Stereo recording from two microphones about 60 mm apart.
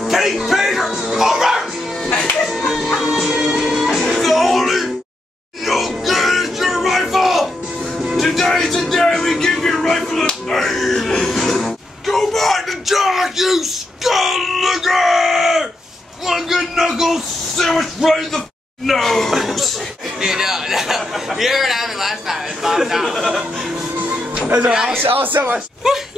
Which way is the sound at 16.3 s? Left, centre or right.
Centre.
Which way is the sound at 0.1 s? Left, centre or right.
Centre.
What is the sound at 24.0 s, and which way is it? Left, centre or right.
Music, right.